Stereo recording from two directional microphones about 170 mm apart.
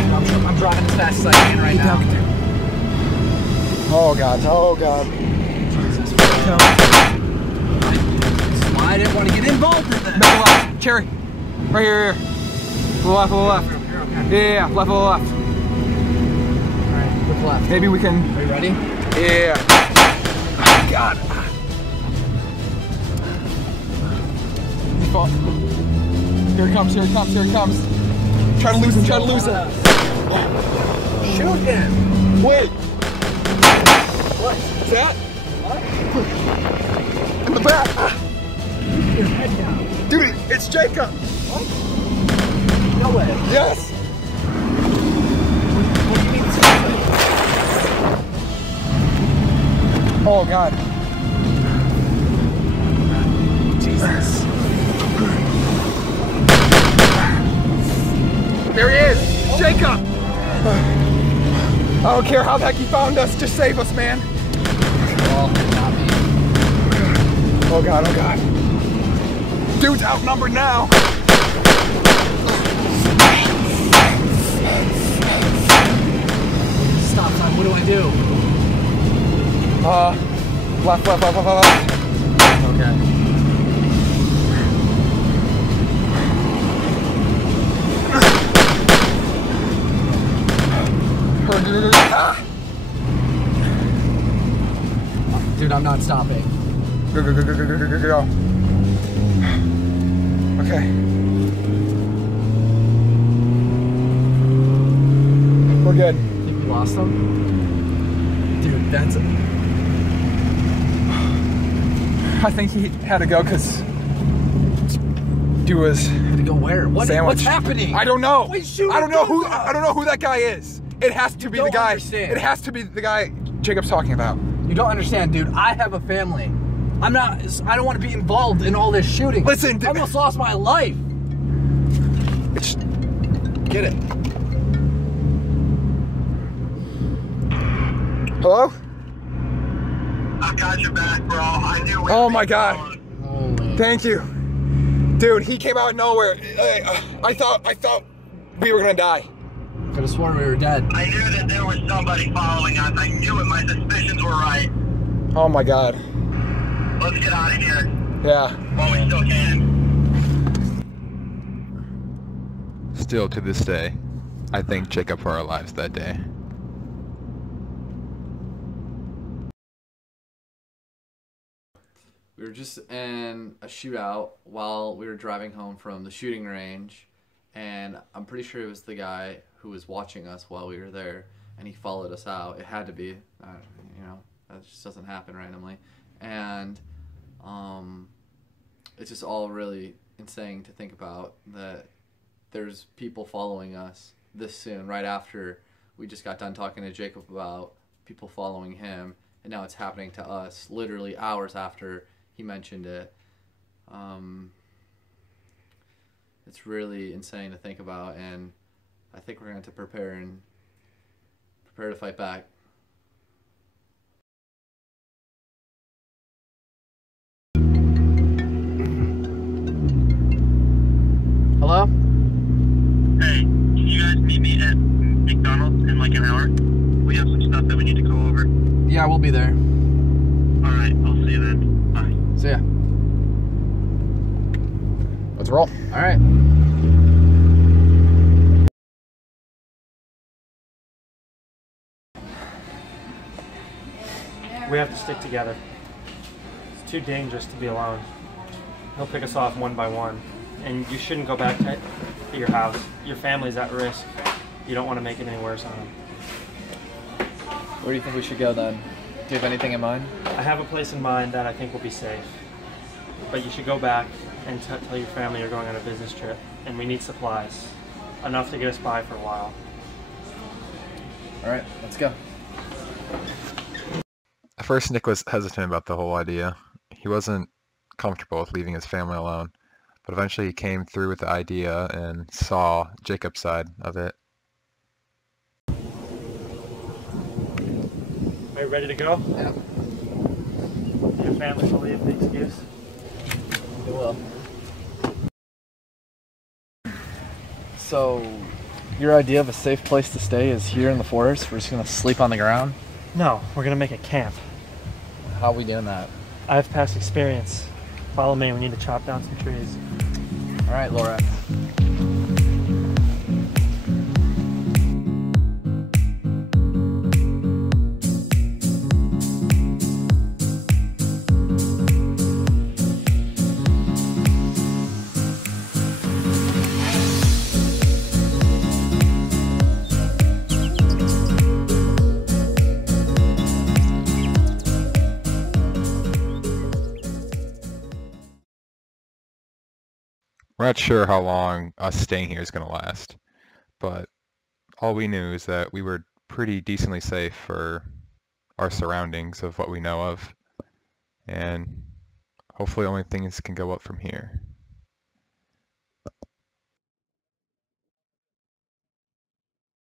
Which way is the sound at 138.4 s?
20° left (ahead or behind).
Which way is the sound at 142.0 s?
10° left (ahead or behind).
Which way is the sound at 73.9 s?
Centre (ahead or behind).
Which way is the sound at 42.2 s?
Centre (ahead or behind).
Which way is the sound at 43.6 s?
25° left (ahead or behind).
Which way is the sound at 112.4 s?
10° right (ahead or behind).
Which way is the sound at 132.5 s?
5° left (ahead or behind).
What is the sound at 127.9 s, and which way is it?
Speech, centre (ahead or behind).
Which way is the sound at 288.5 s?
55° right (ahead or behind).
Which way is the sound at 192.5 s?
Centre (ahead or behind).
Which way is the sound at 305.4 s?
30° left (ahead or behind).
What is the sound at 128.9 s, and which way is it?
Speech, 20° left (ahead or behind).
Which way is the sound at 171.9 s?
Centre (ahead or behind).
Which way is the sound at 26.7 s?
40° left (ahead or behind).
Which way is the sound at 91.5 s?
Centre (ahead or behind).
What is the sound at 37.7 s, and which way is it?
Speech, 20° right (ahead or behind).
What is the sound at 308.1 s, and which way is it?
Speech, 30° right (ahead or behind).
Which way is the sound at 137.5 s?
25° left (ahead or behind).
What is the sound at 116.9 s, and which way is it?
Speech, 5° left (ahead or behind).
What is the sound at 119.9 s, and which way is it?
Speech, centre (ahead or behind).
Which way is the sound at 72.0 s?
Centre (ahead or behind).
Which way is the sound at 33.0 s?
Centre (ahead or behind).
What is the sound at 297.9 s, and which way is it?
Speech, 5° left (ahead or behind).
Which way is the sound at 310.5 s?
5° left (ahead or behind).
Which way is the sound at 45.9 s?
Centre (ahead or behind).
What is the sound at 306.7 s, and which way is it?
Speech, 5° right (ahead or behind).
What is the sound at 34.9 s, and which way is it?
Speech, 50° right (ahead or behind).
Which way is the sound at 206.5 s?
Centre (ahead or behind).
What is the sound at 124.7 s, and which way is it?
Speech, 10° left (ahead or behind).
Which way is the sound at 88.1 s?
Centre (ahead or behind).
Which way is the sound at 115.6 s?
Centre (ahead or behind).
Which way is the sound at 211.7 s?
Centre (ahead or behind).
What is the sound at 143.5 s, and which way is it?
Vehicle, 20° left (ahead or behind).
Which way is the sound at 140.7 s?
20° left (ahead or behind).